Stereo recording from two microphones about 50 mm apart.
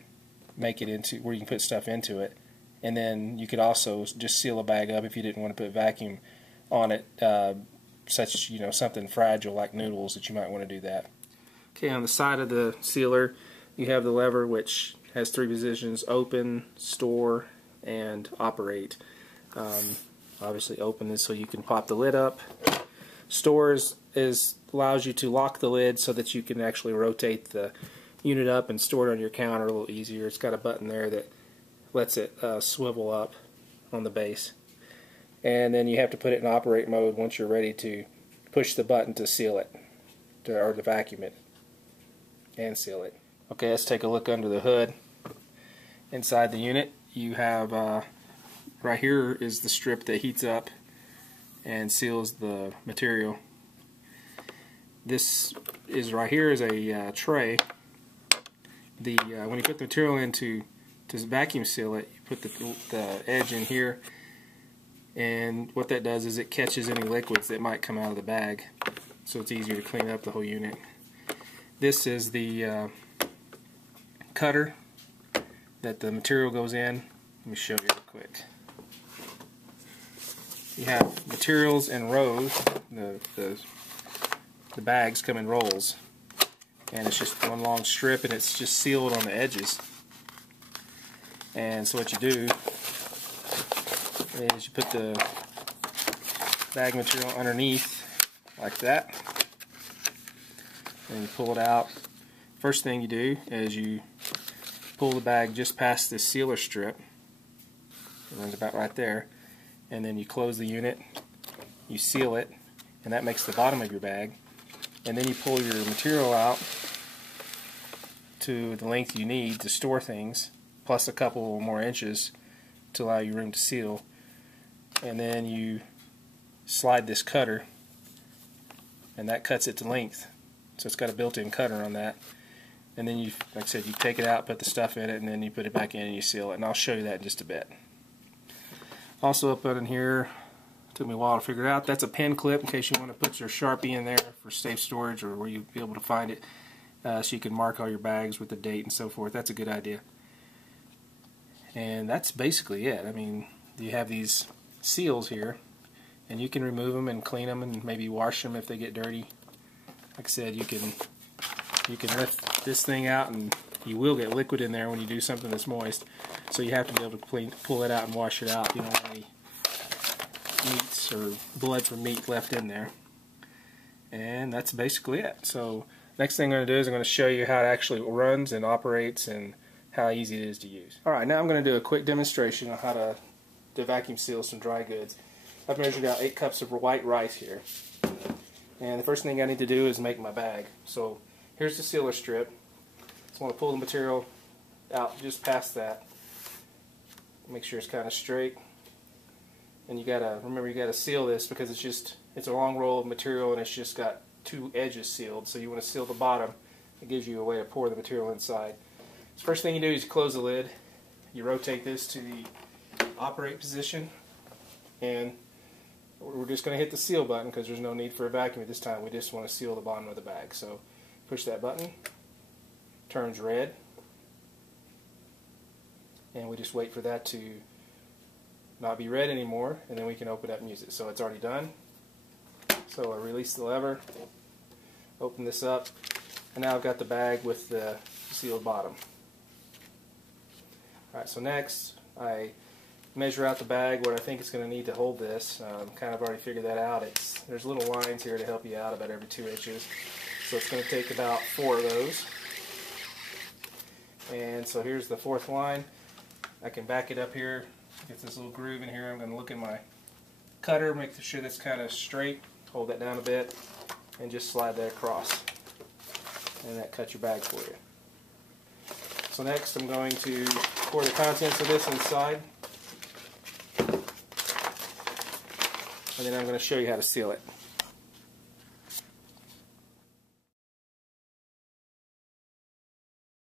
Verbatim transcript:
make it into where you can put stuff into it. And then you could also just seal a bag up if you didn't want to put vacuum on it, uh, such, you know, something fragile like noodles, that you might want to do that. Okay, on the side of the sealer you have the lever, which has three positions: open, store, and operate. Um, obviously open is so you can pop the lid up. Store is, is allows you to lock the lid so that you can actually rotate the unit up and store it on your counter a little easier. It's got a button there that lets it uh, swivel up on the base. And then you have to put it in operate mode once you're ready to push the button to seal it, to, or to vacuum it and seal it. Okay, let's take a look under the hood. Inside the unit you have, uh, right here is the strip that heats up and seals the material. This is right here is a uh, tray. The uh, when you put the material into to vacuum seal it, you put the, the edge in here, and what that does is it catches any liquids that might come out of the bag, so it's easier to clean up the whole unit. This is the uh, cutter that the material goes in. Let me show you real quick. You have materials in rows. The, the, the bags come in rolls, and it's just one long strip, and it's just sealed on the edges. And so what you do is you put the bag material underneath like that, and you pull it out. First thing you do is you pull the bag just past this sealer strip. It runs about right there, and then you close the unit, you seal it, and that makes the bottom of your bag. And then you pull your material out to the length you need to store things, plus a couple more inches to allow you room to seal. And then you slide this cutter, and that cuts it to length. So it's got a built-in cutter on that. And then you, like I said, you take it out, put the stuff in it, and then you put it back in and you seal it. And I'll show you that in just a bit. Also up in here, took me a while to figure it out, that's a pen clip in case you want to put your Sharpie in there for safe storage, or where you'll be able to find it, uh, so you can mark all your bags with the date and so forth. That's a good idea. And that's basically it. I mean, you have these seals here, and you can remove them and clean them and maybe wash them if they get dirty. Like I said, you can you can lift this thing out, and you will get liquid in there when you do something that's moist. So you have to be able to clean, pull it out and wash it out. You don't want any meats or blood from meat left in there. And that's basically it. So next thing I'm going to do is I'm going to show you how it actually runs and operates and how easy it is to use. Alright, now I'm going to do a quick demonstration on how to, to vacuum seal some dry goods. I've measured out eight cups of white rice here. And the first thing I need to do is make my bag. So here's the sealer strip. So I'm going to pull the material out just past that. Make sure it's kind of straight. And you gotta remember, you gotta seal this because it's just it's a long roll of material, and it's just got two edges sealed. So you want to seal the bottom. It gives you a way to pour the material inside. So first thing you do is you close the lid. You rotate this to the operate position, and we're just going to hit the seal button because there's no need for a vacuum at this time. We just want to seal the bottom of the bag. So push that button. Turns red, and we just wait for that to not be red anymore, and then we can open it up and use it. So it's already done. So I release the lever, open this up, and now I've got the bag with the sealed bottom. Alright, so next I measure out the bag, what I think it's going to need to hold this. Um, kind of already figured that out. It's there's little lines here to help you out about every two inches. So it's going to take about four of those. And so here's the fourth line. I can back it up here. Get this little groove in here. I'm going to look at my cutter, make sure that's kind of straight, hold that down a bit, and just slide that across. And that cuts your bag for you. So next I'm going to pour the contents of this inside. And then I'm going to show you how to seal it.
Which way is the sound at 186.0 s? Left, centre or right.
Right.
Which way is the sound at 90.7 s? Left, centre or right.
Right.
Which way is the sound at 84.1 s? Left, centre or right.
Centre.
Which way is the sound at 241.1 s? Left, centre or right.
Right.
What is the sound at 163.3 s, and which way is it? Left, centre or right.
Speech, right.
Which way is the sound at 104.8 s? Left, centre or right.
Centre.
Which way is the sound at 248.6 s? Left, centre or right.
Right.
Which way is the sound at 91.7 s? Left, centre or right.
Centre.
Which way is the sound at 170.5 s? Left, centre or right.
Centre.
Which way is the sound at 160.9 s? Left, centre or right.
Right.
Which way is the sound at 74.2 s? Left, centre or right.
Centre.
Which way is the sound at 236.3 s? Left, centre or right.
Centre.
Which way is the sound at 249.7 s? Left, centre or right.
Centre.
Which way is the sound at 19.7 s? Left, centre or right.
Right.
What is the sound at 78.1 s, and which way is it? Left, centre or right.
Speech, centre.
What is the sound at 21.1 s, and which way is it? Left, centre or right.
Speech, left.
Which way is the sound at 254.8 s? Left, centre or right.
Right.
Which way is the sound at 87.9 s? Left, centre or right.
Centre.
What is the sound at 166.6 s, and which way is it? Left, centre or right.
Speech, centre.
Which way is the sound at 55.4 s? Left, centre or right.
Centre.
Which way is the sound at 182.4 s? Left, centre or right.
Right.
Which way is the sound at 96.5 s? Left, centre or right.
Centre.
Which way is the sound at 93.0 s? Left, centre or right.
Centre.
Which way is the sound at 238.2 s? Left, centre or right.
Centre.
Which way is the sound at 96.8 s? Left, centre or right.
Centre.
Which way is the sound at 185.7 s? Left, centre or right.
Right.